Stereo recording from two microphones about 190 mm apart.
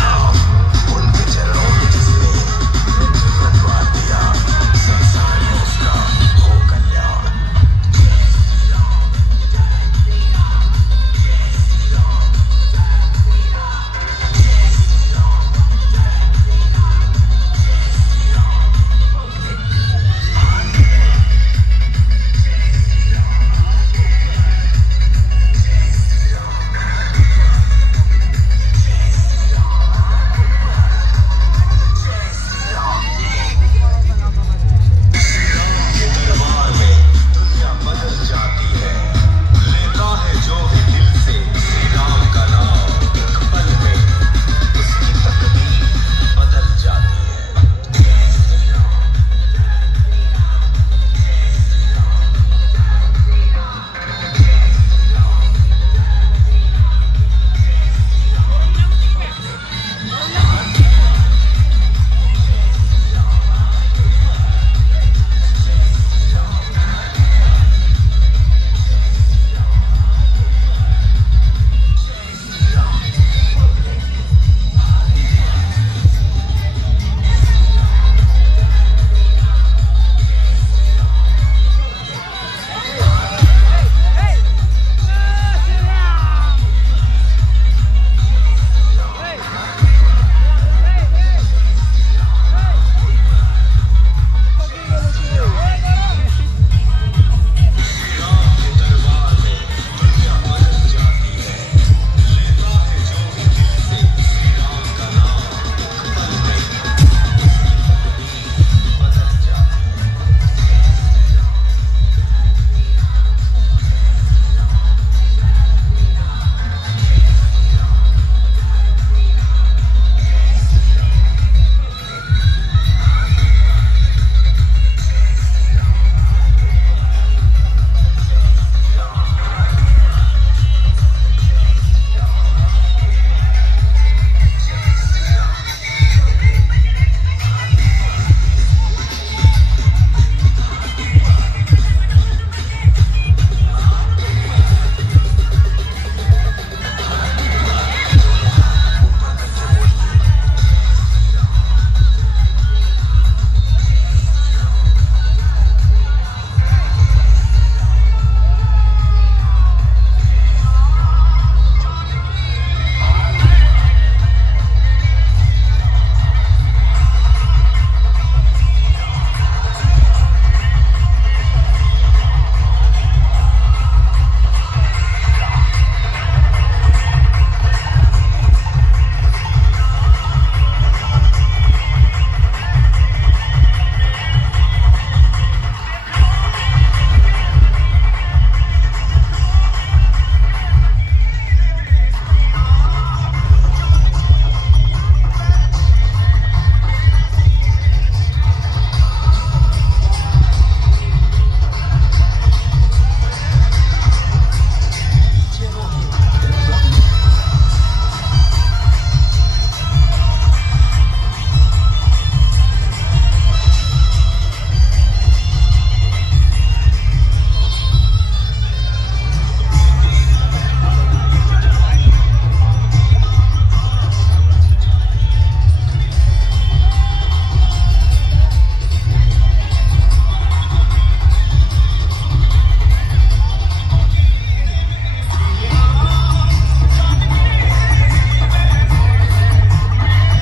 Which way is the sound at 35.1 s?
60° right (ahead or behind).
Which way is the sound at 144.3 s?
25° right (ahead or behind).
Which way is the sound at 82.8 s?
25° right (ahead or behind).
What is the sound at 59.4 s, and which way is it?
Music, 30° right (ahead or behind).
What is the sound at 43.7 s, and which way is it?
Music, 30° right (ahead or behind).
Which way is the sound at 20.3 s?
35° right (ahead or behind).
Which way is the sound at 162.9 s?
25° right (ahead or behind).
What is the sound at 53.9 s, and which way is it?
Music, 20° right (ahead or behind).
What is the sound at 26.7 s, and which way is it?
Music, 65° right (ahead or behind).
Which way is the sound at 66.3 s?
30° right (ahead or behind).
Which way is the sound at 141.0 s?
30° right (ahead or behind).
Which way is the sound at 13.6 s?
30° right (ahead or behind).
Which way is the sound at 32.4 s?
15° right (ahead or behind).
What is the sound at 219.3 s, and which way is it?
Music, 20° left (ahead or behind).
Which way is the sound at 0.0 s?
30° right (ahead or behind).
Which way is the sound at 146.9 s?
30° right (ahead or behind).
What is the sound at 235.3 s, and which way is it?
Music, 25° left (ahead or behind).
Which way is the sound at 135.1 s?
60° right (ahead or behind).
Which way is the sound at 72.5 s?
25° right (ahead or behind).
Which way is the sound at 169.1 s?
10° left (ahead or behind).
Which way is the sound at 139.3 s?
20° left (ahead or behind).